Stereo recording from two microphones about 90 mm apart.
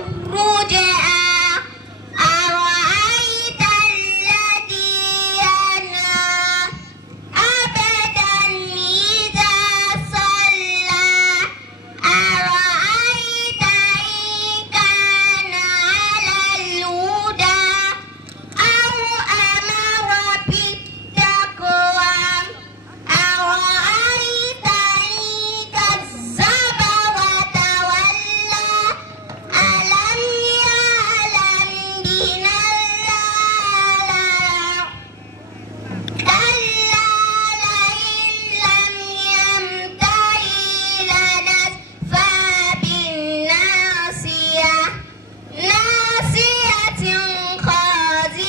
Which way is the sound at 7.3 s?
25° right (ahead or behind).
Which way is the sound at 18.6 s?
20° right (ahead or behind).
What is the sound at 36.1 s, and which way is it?
Child singing, 35° right (ahead or behind).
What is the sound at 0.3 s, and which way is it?
Music, 20° right (ahead or behind).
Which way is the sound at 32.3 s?
25° right (ahead or behind).